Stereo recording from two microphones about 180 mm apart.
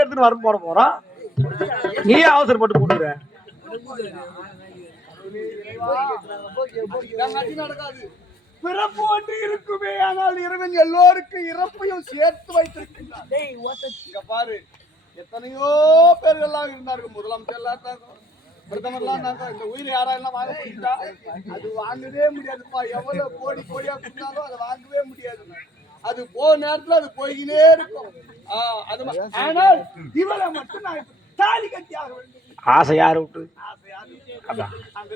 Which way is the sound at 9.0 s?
15° left (ahead or behind).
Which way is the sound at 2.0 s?
Centre (ahead or behind).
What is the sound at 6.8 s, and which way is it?
A man's voice, 20° left (ahead or behind).